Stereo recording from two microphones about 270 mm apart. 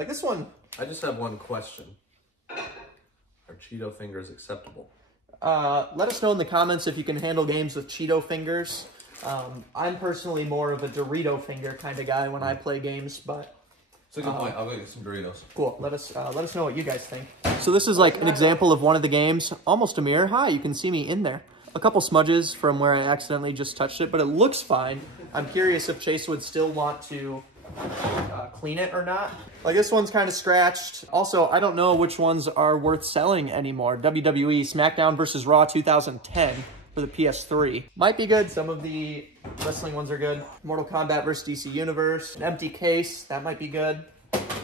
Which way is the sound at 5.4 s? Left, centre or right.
Centre.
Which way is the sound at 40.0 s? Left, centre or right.
Centre.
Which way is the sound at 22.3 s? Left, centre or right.
Centre.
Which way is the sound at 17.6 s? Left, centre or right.
Centre.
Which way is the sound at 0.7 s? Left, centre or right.
Centre.